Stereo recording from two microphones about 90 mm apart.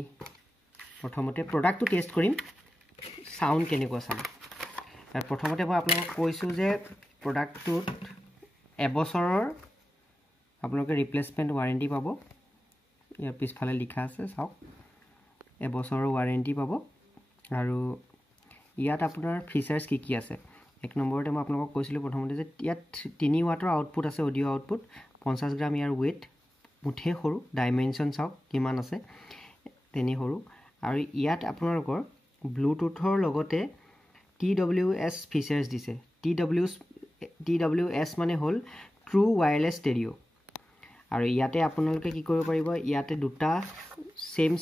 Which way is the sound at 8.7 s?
10° left (ahead or behind).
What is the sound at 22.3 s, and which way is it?
Speech, 15° left (ahead or behind).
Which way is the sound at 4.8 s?
5° left (ahead or behind).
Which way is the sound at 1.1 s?
20° left (ahead or behind).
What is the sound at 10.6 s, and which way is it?
Speech, 15° left (ahead or behind).